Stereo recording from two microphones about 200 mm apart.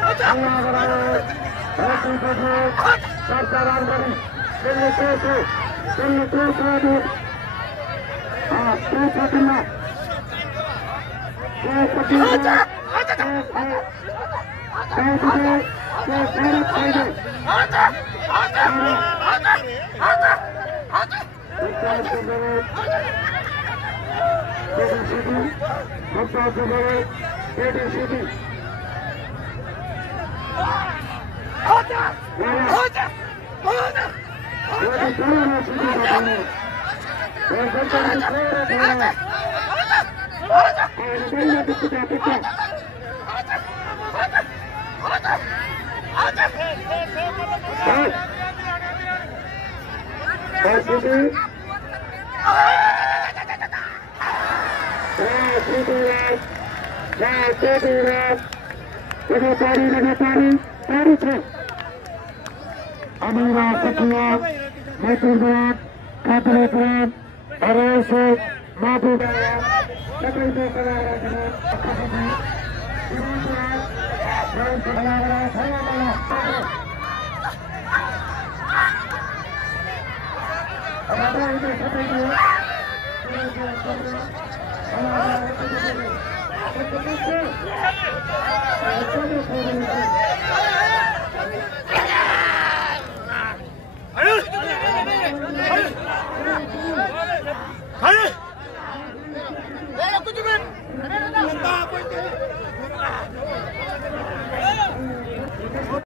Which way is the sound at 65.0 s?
55° right (ahead or behind).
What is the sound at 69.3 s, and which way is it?
Speech, 60° right (ahead or behind).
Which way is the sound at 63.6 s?
20° right (ahead or behind).